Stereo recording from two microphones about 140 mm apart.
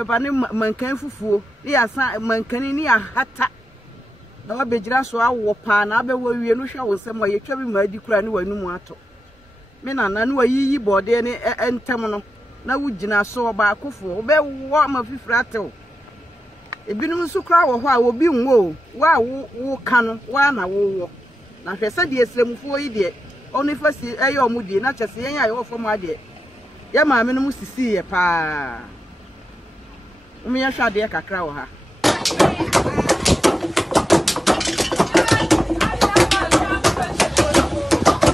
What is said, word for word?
ba ne mankan fufuo ne ya san mankani ne ya hata na wa begira so awo pa na abewo wie no hwa wo nsem wa yetwa bi ma di kura ne wanu mu ato me na na ne wa yiyi bode ne entem no na wugina so ba akofo obe wo ma fifratew ebinum nso kura wo ho a obi nwo wa wo ka no wa na wo wo na hwese de esremufo yi de oni fasi eyo omudi na chese yen ayo fo ma de ya ma me no musisi ye pa umi ya hwa de kakra wo ha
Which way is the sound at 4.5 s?
20° left (ahead or behind).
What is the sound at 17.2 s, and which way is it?
Speech, 20° left (ahead or behind).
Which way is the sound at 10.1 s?
20° left (ahead or behind).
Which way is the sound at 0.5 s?
15° left (ahead or behind).